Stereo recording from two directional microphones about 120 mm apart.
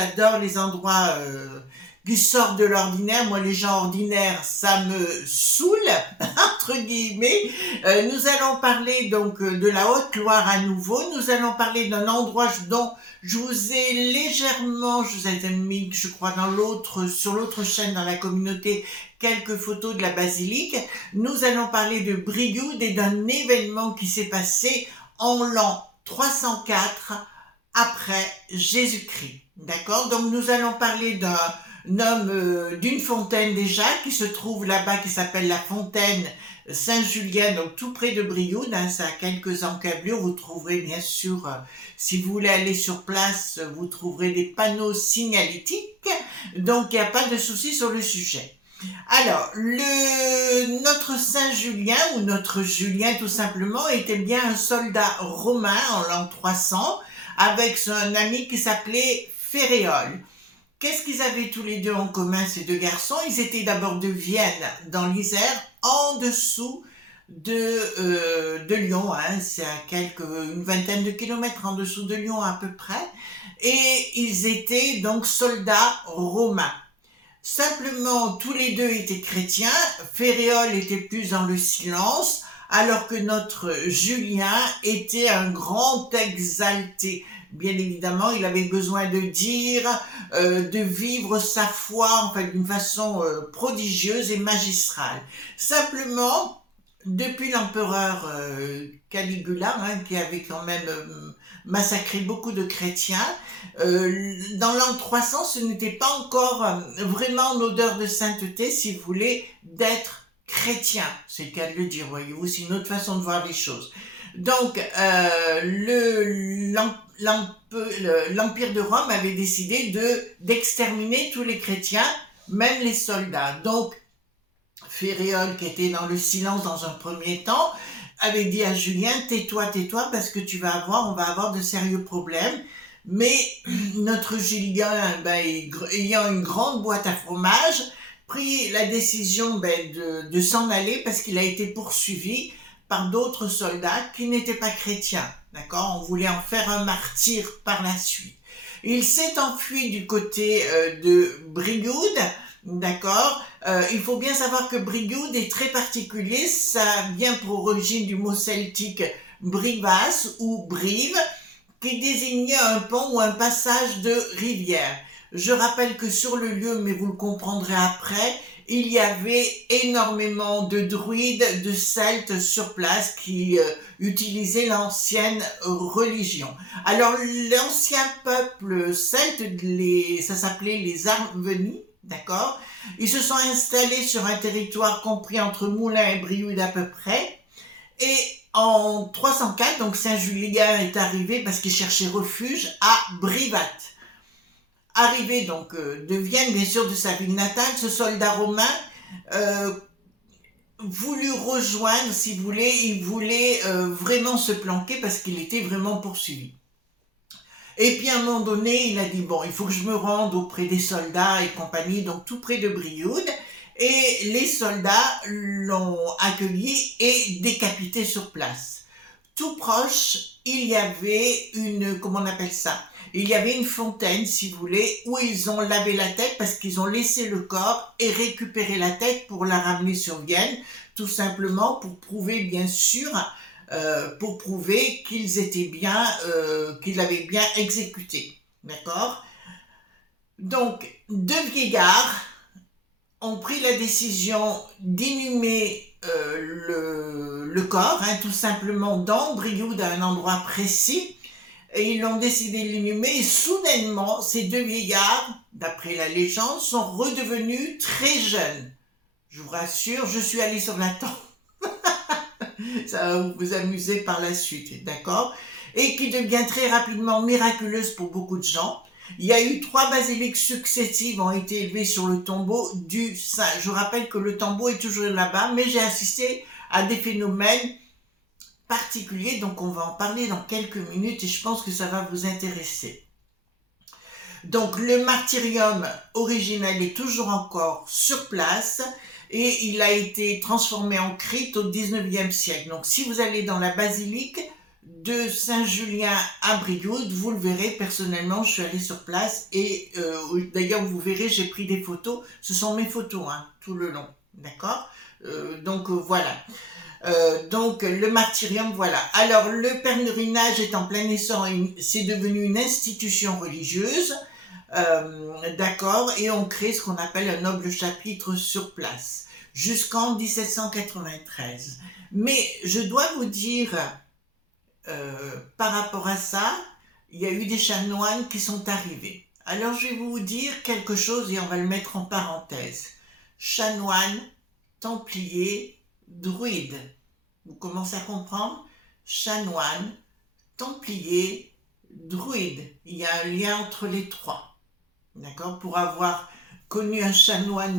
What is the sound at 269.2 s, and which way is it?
Speech, 25° right (ahead or behind).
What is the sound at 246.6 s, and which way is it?
Speech, 20° right (ahead or behind).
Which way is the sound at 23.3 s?
25° right (ahead or behind).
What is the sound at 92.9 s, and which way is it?
Speech, 25° right (ahead or behind).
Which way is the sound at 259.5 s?
20° right (ahead or behind).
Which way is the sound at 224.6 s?
25° right (ahead or behind).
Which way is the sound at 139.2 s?
25° right (ahead or behind).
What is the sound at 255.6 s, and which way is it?
Speech, 20° right (ahead or behind).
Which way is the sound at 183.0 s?
25° right (ahead or behind).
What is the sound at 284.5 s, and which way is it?
Speech, 25° right (ahead or behind).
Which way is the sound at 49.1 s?
25° right (ahead or behind).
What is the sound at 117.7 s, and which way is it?
Speech, 25° right (ahead or behind).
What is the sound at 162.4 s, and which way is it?
Speech, 30° right (ahead or behind).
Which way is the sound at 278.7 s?
20° right (ahead or behind).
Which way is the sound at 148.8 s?
25° right (ahead or behind).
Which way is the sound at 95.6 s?
25° right (ahead or behind).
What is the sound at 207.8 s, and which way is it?
A man's voice, 25° right (ahead or behind).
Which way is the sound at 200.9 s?
30° right (ahead or behind).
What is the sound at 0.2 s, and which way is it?
Speech, 30° right (ahead or behind).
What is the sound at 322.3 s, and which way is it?
Speech, 20° right (ahead or behind).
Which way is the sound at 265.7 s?
25° right (ahead or behind).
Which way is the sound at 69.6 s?
25° right (ahead or behind).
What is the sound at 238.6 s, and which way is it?
Speech, 30° right (ahead or behind).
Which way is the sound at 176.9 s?
25° right (ahead or behind).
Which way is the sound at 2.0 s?
20° right (ahead or behind).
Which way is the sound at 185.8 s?
30° right (ahead or behind).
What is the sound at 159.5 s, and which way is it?
Speech, 25° right (ahead or behind).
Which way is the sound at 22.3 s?
20° right (ahead or behind).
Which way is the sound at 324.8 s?
20° right (ahead or behind).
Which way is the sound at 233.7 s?
20° right (ahead or behind).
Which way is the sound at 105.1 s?
30° right (ahead or behind).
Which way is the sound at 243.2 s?
25° right (ahead or behind).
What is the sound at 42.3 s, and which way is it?
Speech, 25° right (ahead or behind).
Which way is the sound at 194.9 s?
25° right (ahead or behind).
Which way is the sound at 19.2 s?
20° right (ahead or behind).